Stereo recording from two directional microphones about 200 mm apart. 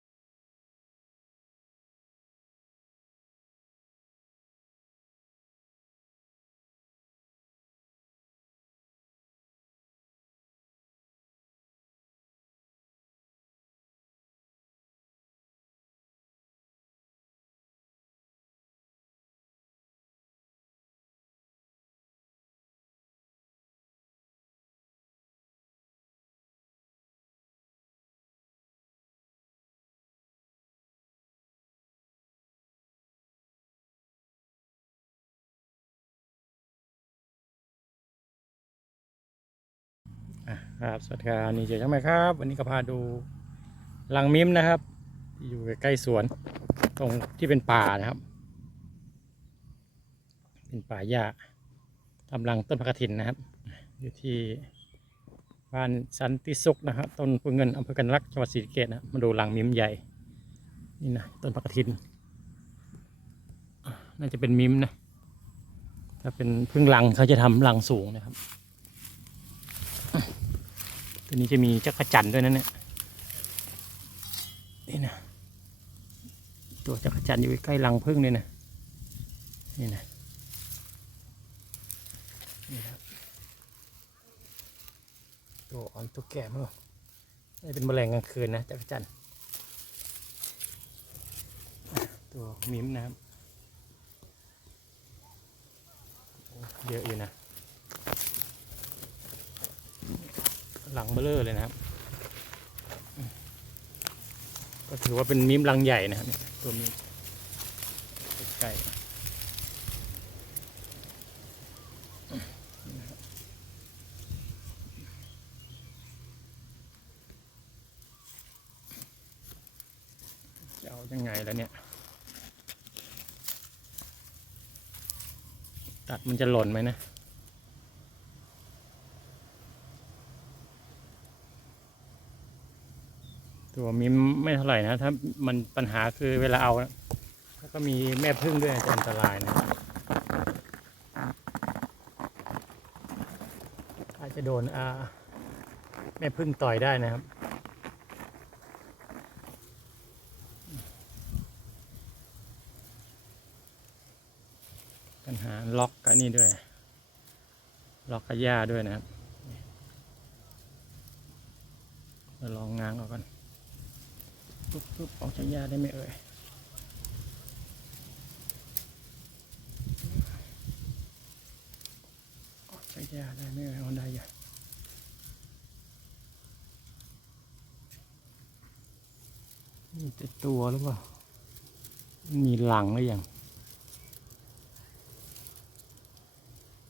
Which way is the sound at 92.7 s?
10° left (ahead or behind).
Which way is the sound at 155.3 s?
Centre (ahead or behind).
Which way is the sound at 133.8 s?
5° right (ahead or behind).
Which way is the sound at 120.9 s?
5° left (ahead or behind).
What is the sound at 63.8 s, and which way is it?
Speech, centre (ahead or behind).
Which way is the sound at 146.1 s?
10° left (ahead or behind).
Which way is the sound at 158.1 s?
Centre (ahead or behind).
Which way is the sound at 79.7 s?
10° right (ahead or behind).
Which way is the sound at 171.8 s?
40° right (ahead or behind).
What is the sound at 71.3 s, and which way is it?
Speech, 5° right (ahead or behind).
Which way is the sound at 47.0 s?
Centre (ahead or behind).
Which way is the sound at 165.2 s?
5° right (ahead or behind).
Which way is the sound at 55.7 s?
5° right (ahead or behind).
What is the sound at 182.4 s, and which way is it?
Speech, 5° left (ahead or behind).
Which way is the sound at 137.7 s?
15° left (ahead or behind).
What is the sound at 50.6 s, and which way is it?
A man's voice, 5° left (ahead or behind).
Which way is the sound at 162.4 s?
Centre (ahead or behind).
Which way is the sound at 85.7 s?
20° left (ahead or behind).